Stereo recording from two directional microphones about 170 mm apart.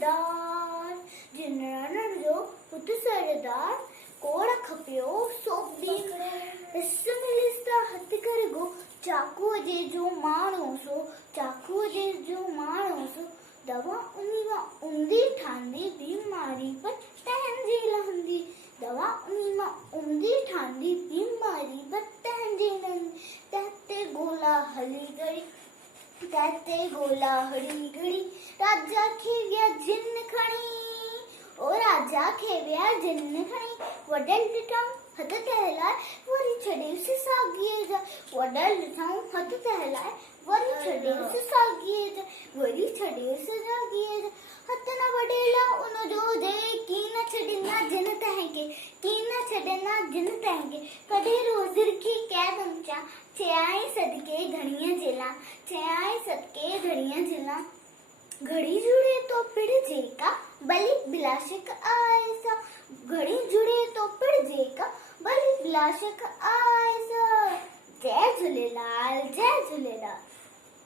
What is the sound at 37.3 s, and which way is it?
Child singing, 15° left (ahead or behind).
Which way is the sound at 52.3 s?
10° left (ahead or behind).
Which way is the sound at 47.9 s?
15° left (ahead or behind).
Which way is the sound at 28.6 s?
20° left (ahead or behind).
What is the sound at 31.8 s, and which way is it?
Child singing, 15° left (ahead or behind).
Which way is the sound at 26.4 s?
15° left (ahead or behind).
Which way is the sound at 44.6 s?
20° left (ahead or behind).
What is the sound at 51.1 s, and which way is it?
A child's voice, 10° left (ahead or behind).